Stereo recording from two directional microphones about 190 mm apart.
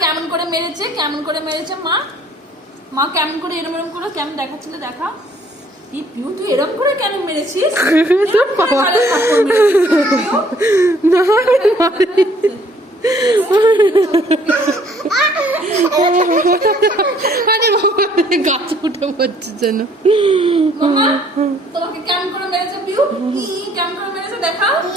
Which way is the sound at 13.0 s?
20° right (ahead or behind).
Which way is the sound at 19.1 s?
55° right (ahead or behind).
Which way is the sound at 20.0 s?
25° right (ahead or behind).